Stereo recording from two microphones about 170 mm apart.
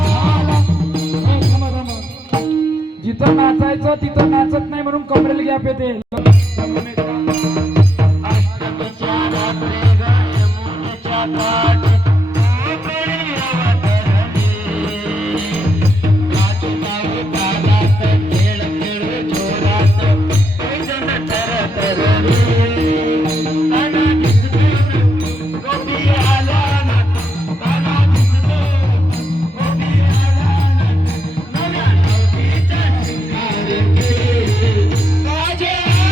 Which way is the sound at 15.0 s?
5° right (ahead or behind).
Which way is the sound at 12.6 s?
15° right (ahead or behind).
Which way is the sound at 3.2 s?
30° right (ahead or behind).